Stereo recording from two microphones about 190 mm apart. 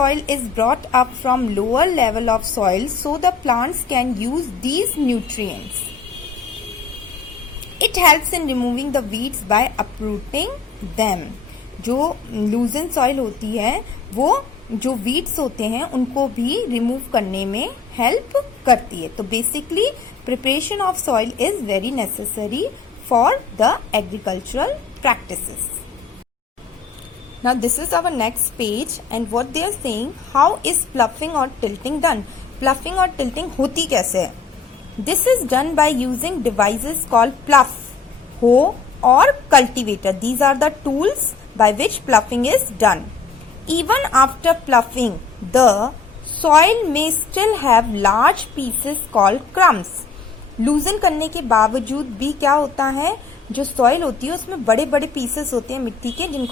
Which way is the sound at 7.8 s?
20° left (ahead or behind).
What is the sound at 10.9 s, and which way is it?
A woman's voice, 25° left (ahead or behind).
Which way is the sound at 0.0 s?
20° left (ahead or behind).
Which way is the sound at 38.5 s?
10° left (ahead or behind).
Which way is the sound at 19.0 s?
20° left (ahead or behind).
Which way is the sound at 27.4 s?
15° left (ahead or behind).